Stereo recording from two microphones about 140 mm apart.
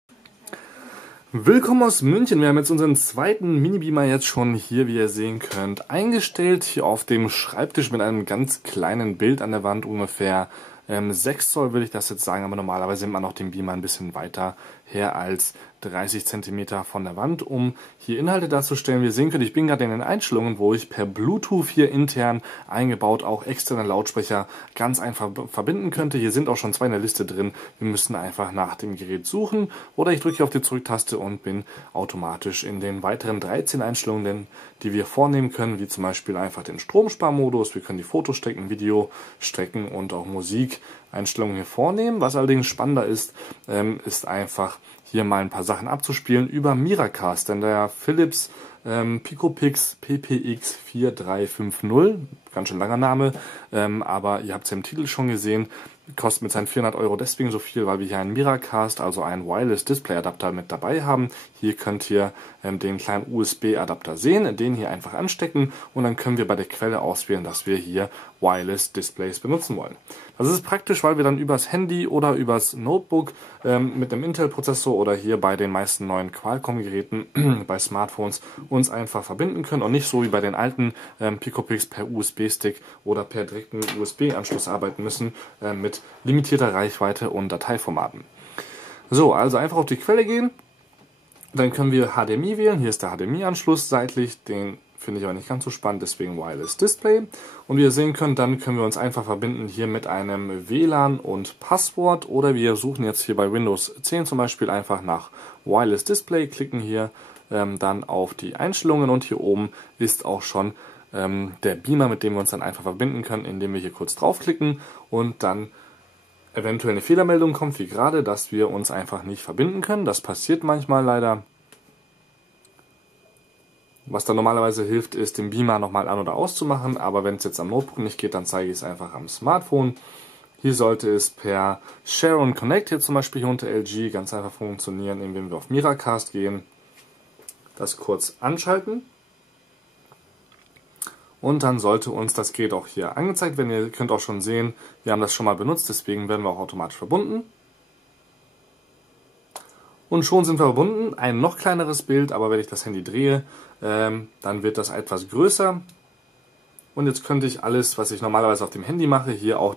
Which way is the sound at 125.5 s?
35° right (ahead or behind).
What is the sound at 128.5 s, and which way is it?
Speech, 30° right (ahead or behind).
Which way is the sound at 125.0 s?
15° right (ahead or behind).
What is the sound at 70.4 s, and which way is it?
Speech, 20° right (ahead or behind).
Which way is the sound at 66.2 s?
20° right (ahead or behind).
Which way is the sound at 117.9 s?
35° right (ahead or behind).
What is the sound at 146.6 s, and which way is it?
Speech, 25° right (ahead or behind).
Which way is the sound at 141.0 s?
20° right (ahead or behind).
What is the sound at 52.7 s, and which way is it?
Speech, 30° right (ahead or behind).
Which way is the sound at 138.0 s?
35° right (ahead or behind).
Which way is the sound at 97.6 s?
20° right (ahead or behind).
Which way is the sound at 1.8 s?
20° right (ahead or behind).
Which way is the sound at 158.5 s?
15° right (ahead or behind).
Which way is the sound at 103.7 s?
20° right (ahead or behind).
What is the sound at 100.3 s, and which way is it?
Speech, 30° right (ahead or behind).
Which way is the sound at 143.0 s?
35° right (ahead or behind).